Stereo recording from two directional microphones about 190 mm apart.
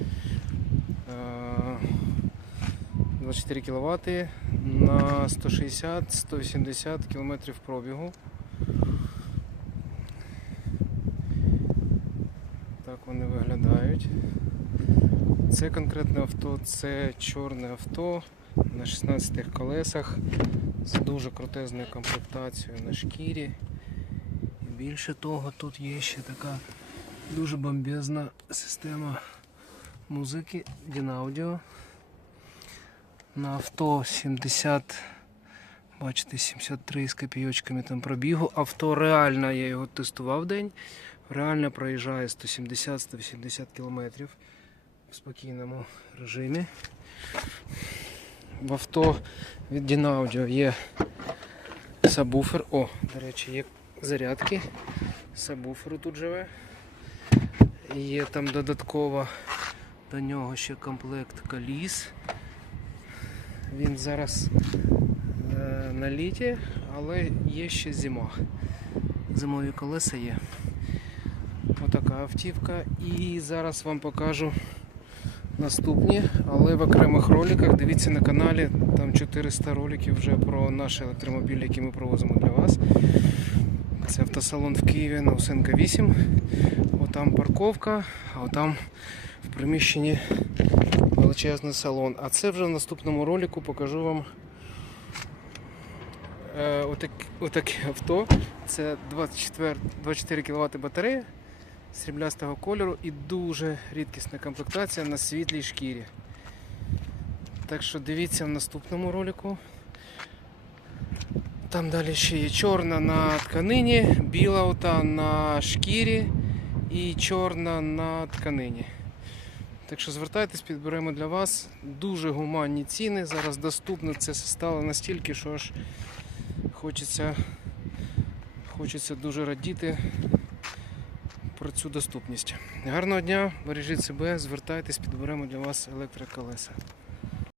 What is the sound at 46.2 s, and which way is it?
Speech, 20° left (ahead or behind).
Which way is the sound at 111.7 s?
Centre (ahead or behind).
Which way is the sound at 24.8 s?
5° left (ahead or behind).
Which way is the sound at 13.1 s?
10° left (ahead or behind).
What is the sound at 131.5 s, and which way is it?
Speech, centre (ahead or behind).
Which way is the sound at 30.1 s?
5° right (ahead or behind).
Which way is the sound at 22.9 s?
5° left (ahead or behind).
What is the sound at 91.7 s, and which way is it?
Speech, centre (ahead or behind).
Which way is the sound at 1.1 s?
5° left (ahead or behind).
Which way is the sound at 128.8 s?
5° left (ahead or behind).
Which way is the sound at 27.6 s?
10° left (ahead or behind).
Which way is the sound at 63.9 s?
15° left (ahead or behind).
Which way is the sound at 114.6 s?
Centre (ahead or behind).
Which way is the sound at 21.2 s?
Centre (ahead or behind).